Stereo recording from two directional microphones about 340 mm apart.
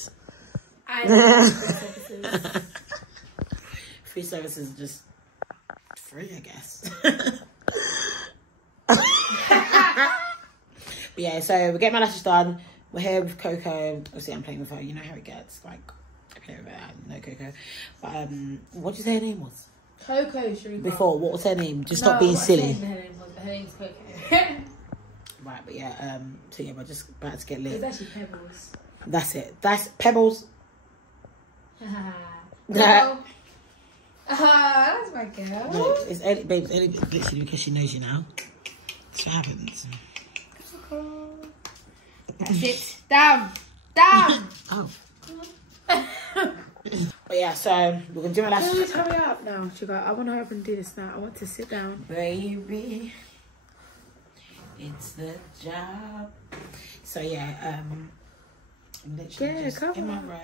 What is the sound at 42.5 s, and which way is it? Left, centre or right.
A woman's voice, centre.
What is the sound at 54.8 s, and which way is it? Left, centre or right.
Speech, centre.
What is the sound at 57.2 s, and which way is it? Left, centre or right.
Speech, centre.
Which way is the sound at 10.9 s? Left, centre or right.
Centre.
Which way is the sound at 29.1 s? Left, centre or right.
Centre.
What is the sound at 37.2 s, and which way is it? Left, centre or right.
Speech, centre.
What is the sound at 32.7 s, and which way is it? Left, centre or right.
Speech, centre.